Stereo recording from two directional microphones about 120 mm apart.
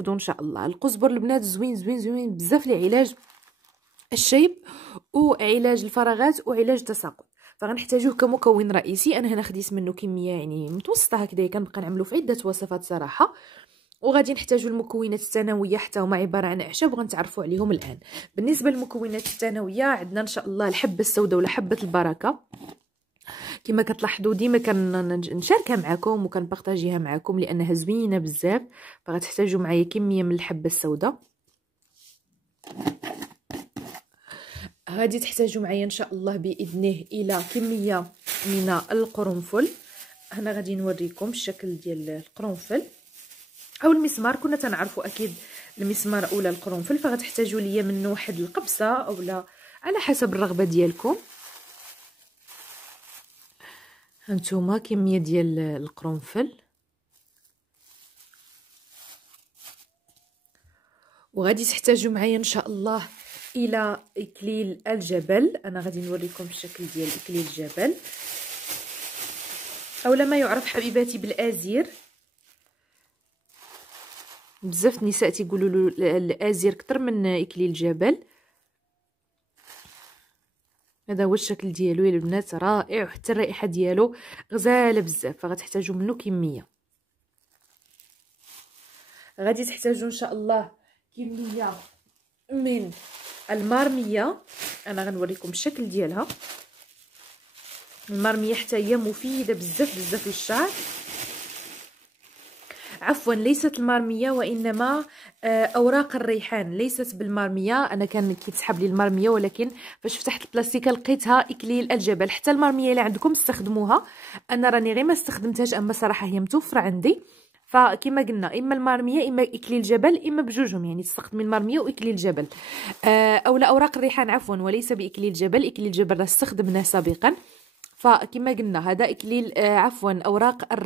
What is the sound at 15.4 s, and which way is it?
Speech, 25° right (ahead or behind).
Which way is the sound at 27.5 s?
20° right (ahead or behind).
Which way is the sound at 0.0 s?
15° right (ahead or behind).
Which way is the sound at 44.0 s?
15° left (ahead or behind).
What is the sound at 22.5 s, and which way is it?
Shuffling cards, 45° right (ahead or behind).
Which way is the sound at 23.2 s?
30° right (ahead or behind).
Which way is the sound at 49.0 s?
15° right (ahead or behind).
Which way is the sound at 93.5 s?
Centre (ahead or behind).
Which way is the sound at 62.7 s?
40° right (ahead or behind).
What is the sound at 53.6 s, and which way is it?
Speech, centre (ahead or behind).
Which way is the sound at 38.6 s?
Centre (ahead or behind).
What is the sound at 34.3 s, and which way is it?
Speech, 45° right (ahead or behind).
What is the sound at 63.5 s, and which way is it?
Speech, 15° right (ahead or behind).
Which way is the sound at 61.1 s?
45° right (ahead or behind).